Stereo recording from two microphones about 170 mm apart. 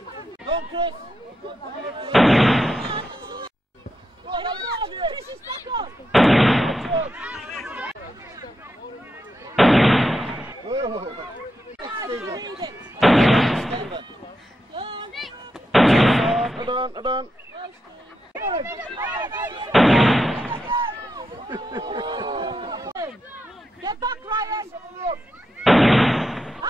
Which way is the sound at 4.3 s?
25° right (ahead or behind).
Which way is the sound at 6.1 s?
Centre (ahead or behind).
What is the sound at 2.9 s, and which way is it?
Slam, 30° right (ahead or behind).